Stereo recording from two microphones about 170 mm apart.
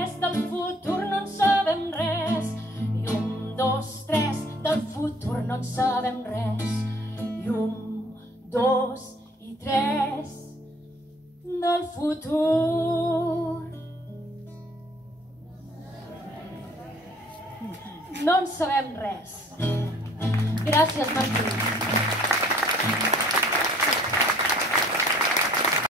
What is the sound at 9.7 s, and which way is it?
Female singing, 10° left (ahead or behind).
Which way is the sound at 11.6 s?
20° left (ahead or behind).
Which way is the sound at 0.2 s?
15° left (ahead or behind).